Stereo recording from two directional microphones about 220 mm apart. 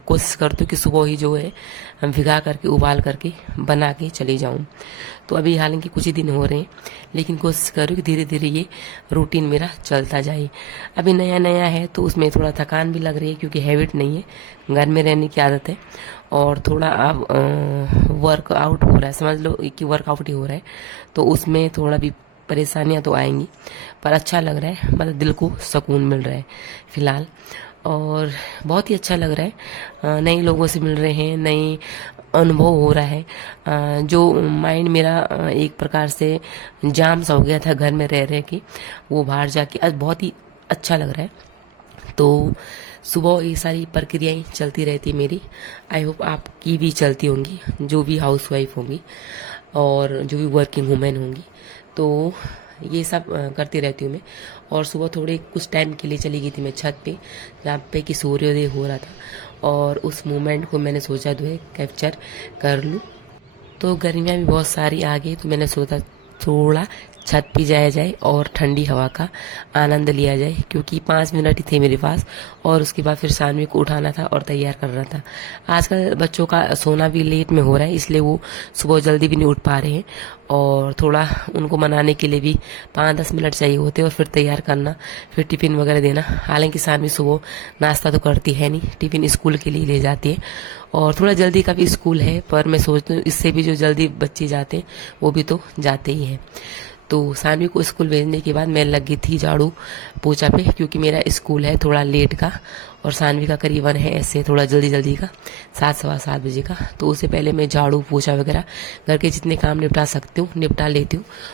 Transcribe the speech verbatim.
कोशिश करती हूँ कि सुबह ही जो है भिगा करके उबाल करके बना के चली जाऊँ। तो अभी हालांकि कुछ ही दिन हो रहे हैं, लेकिन कोशिश कर रही हूँ कि धीरे धीरे ये रूटीन मेरा चलता जाए। अभी नया नया है तो उसमें थोड़ा थकान भी लग रही है, क्योंकि हैबिट नहीं है, घर में रहने की आदत है और थोड़ा अब वर्कआउट हो रहा है, समझ लो कि वर्कआउट ही हो रहा है, तो उसमें थोड़ा भी परेशानियां तो आएंगी, पर अच्छा लग रहा है, मतलब दिल को सुकून मिल रहा है फिलहाल, और बहुत ही अच्छा लग रहा है। नए लोगों से मिल रहे हैं, नए अनुभव हो रहा है। जो माइंड मेरा एक प्रकार से जाम सा हो गया था घर में रह रह के, वो बाहर जाके आज बहुत ही अच्छा लग रहा है। तो सुबह ये सारी प्रक्रियाएं चलती रहती मेरी, आई होप आपकी भी चलती होंगी, जो भी हाउसवाइफ होंगी और जो भी वर्किंग वुमेन होंगी, तो ये सब करती रहती हूँ मैं। और सुबह थोड़े कुछ टाइम के लिए चली गई थी मैं छत पे, जहाँ पे कि सूर्योदय हो रहा था, और उस मोमेंट को मैंने सोचा जो है कैप्चर कर लूँ। तो गर्मियाँ भी बहुत सारी आ गई, तो मैंने सोचा थोड़ा छत पे जाया जाए और ठंडी हवा का आनंद लिया जाए, क्योंकि पाँच मिनट ही थे मेरे पास, और उसके बाद फिर सानवी को उठाना था और तैयार करना था। आजकल बच्चों का सोना भी लेट में हो रहा है, इसलिए वो सुबह जल्दी भी नहीं उठ पा रहे हैं, और थोड़ा उनको मनाने के लिए भी पाँच दस मिनट चाहिए होते, और फिर तैयार करना, फिर टिफिन वगैरह देना। हालांकि सानवी सुबह नाश्ता तो करती है नहीं, टिफिन स्कूल के लिए ले जाती है, और थोड़ा जल्दी का भी स्कूल है, पर मैं सोचती हूँ इससे भी जो जल्दी बच्चे जाते हैं वो भी तो जाते ही हैं। तो सानवी को स्कूल भेजने के बाद मैं लगी थी झाड़ू पोछा पे, क्योंकि मेरा स्कूल है थोड़ा लेट का और सानवी का करीबन है ऐसे थोड़ा जल्दी जल्दी का सात सवा सात बजे का। तो उससे पहले मैं झाड़ू पोछा वगैरह घर के जितने काम निपटा सकती हूँ निपटा लेती हूँ,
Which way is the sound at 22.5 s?
55° right (ahead or behind).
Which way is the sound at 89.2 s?
50° right (ahead or behind).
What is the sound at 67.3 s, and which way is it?
Speech, 50° right (ahead or behind).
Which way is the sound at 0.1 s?
55° right (ahead or behind).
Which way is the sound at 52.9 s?
45° right (ahead or behind).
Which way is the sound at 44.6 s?
50° right (ahead or behind).